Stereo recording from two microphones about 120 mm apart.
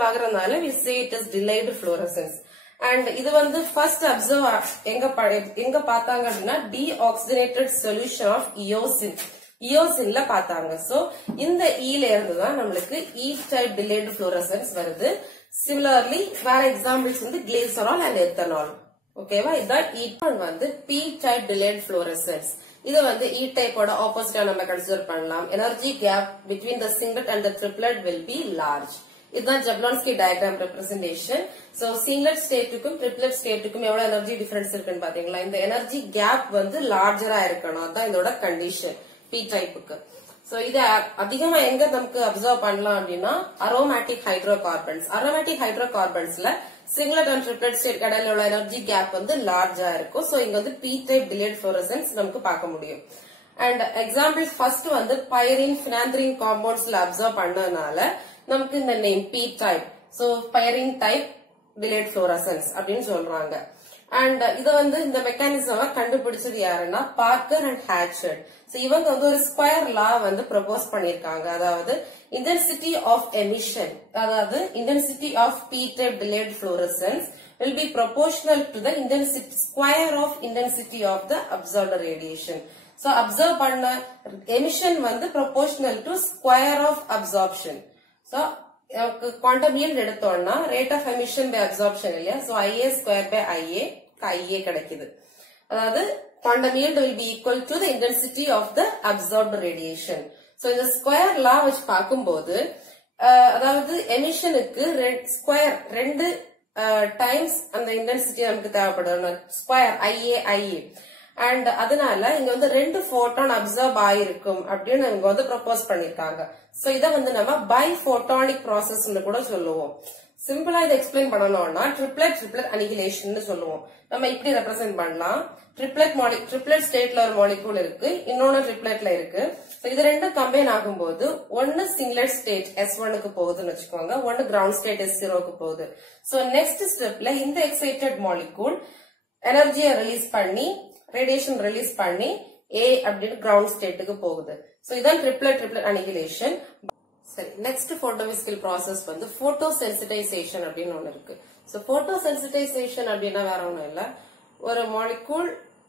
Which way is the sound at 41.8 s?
30° left (ahead or behind).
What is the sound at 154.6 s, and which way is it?
Speech, 35° left (ahead or behind).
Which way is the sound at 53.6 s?
35° left (ahead or behind).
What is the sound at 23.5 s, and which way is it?
A woman's voice, 25° left (ahead or behind).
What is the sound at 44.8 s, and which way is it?
A woman's voice, 30° left (ahead or behind).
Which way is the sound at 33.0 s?
20° left (ahead or behind).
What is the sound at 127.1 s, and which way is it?
A woman's voice, 30° left (ahead or behind).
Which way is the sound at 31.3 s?
20° left (ahead or behind).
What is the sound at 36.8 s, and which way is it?
A woman's voice, 25° left (ahead or behind).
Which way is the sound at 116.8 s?
25° left (ahead or behind).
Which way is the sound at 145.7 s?
25° left (ahead or behind).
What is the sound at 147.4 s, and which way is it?
A woman's voice, 25° left (ahead or behind).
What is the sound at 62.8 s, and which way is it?
A woman's voice, 25° left (ahead or behind).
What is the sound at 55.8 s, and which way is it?
A woman's voice, 30° left (ahead or behind).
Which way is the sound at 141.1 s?
20° left (ahead or behind).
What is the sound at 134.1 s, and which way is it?
A woman's voice, 20° left (ahead or behind).